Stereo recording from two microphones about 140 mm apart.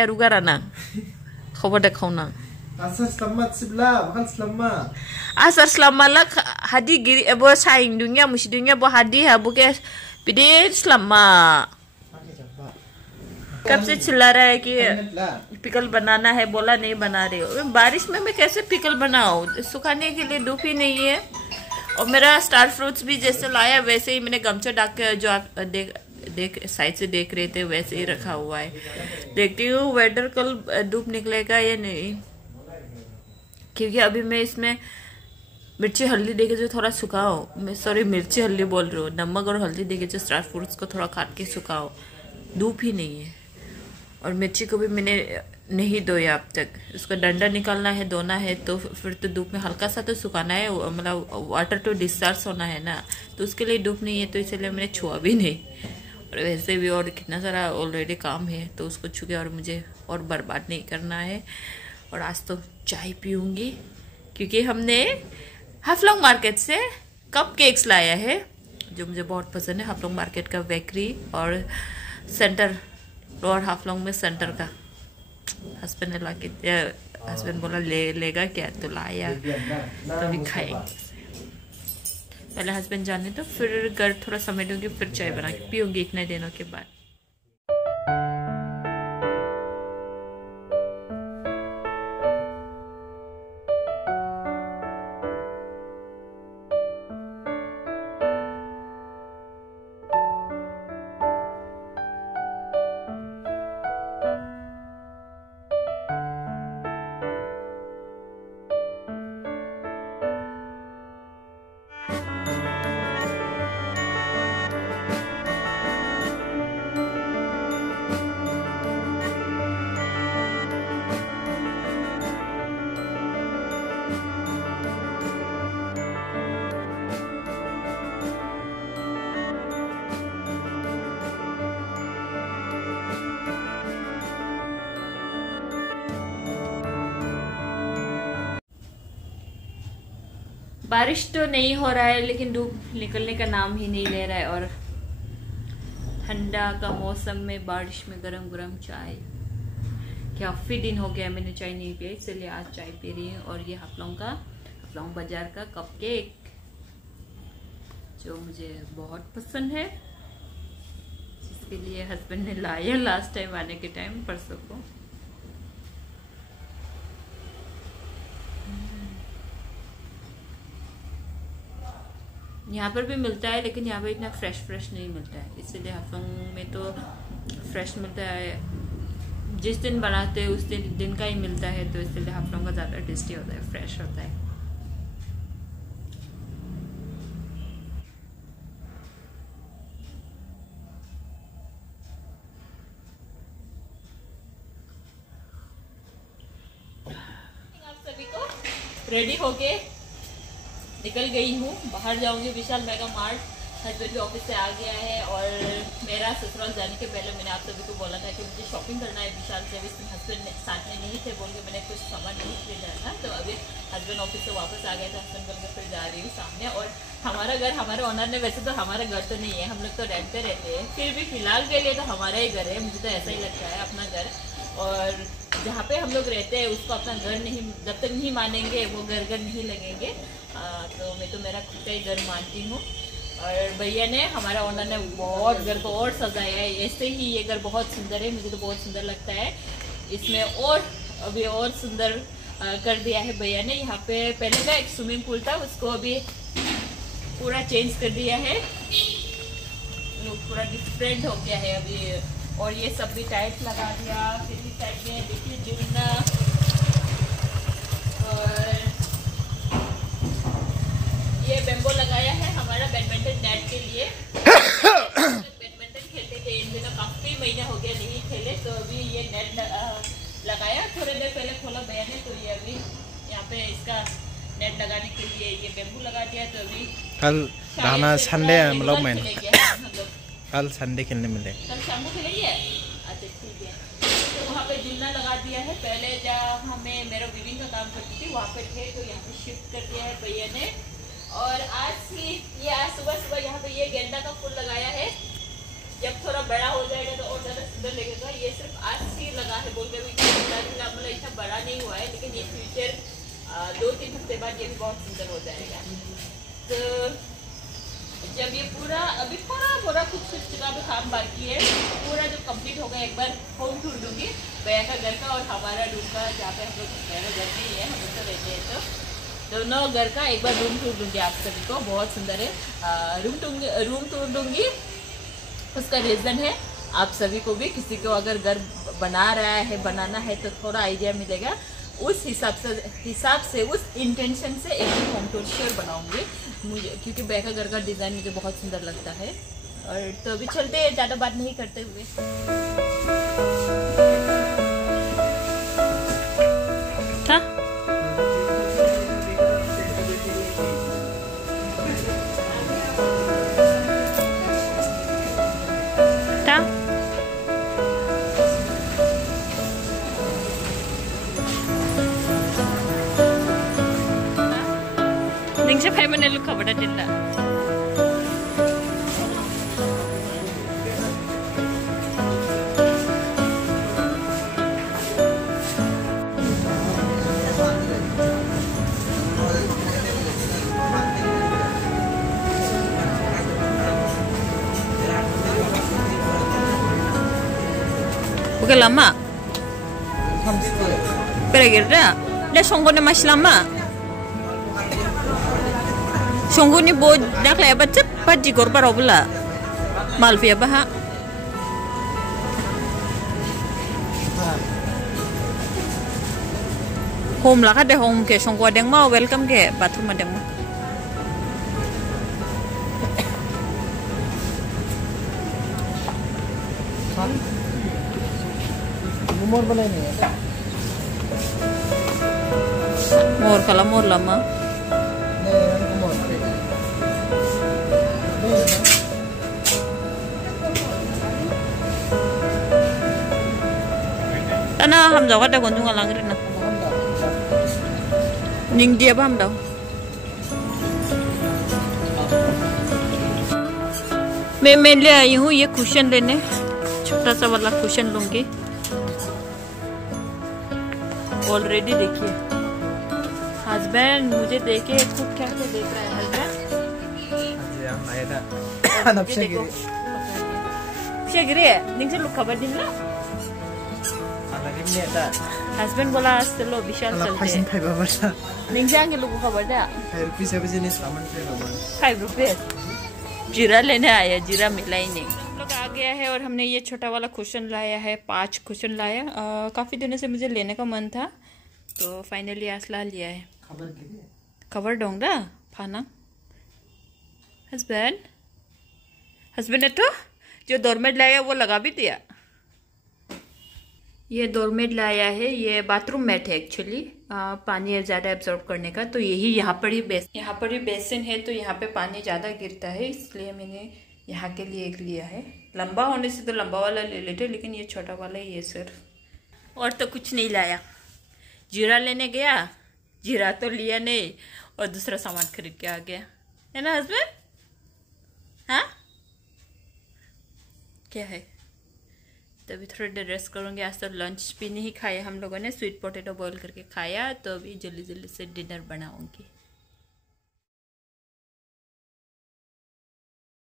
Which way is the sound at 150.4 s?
10° left (ahead or behind).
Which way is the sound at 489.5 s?
15° left (ahead or behind).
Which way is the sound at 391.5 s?
15° right (ahead or behind).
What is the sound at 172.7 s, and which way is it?
A woman's voice, centre (ahead or behind).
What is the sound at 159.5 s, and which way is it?
A woman's voice, 5° left (ahead or behind).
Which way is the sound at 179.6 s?
5° left (ahead or behind).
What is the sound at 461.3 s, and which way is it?
Speech, 20° right (ahead or behind).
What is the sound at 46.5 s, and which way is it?
A woman's voice, 5° left (ahead or behind).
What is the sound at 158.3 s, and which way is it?
A woman's voice, 5° left (ahead or behind).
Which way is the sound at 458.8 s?
15° left (ahead or behind).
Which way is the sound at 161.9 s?
5° left (ahead or behind).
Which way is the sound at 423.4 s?
25° right (ahead or behind).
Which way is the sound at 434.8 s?
10° right (ahead or behind).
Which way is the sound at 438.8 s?
30° right (ahead or behind).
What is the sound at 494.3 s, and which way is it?
A woman's voice, 10° left (ahead or behind).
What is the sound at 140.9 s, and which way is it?
A woman's voice, 5° left (ahead or behind).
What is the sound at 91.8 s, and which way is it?
Music, 5° left (ahead or behind).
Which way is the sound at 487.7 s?
10° left (ahead or behind).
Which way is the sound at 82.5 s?
Centre (ahead or behind).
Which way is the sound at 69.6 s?
5° left (ahead or behind).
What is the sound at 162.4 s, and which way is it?
A woman's voice, 5° left (ahead or behind).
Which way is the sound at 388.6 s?
5° right (ahead or behind).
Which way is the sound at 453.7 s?
10° right (ahead or behind).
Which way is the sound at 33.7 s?
10° left (ahead or behind).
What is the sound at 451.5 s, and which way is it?
Speech, 5° right (ahead or behind).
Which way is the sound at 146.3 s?
10° left (ahead or behind).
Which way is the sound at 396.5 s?
20° right (ahead or behind).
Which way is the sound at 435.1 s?
5° left (ahead or behind).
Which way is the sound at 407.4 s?
25° right (ahead or behind).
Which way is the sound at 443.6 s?
Centre (ahead or behind).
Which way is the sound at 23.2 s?
Centre (ahead or behind).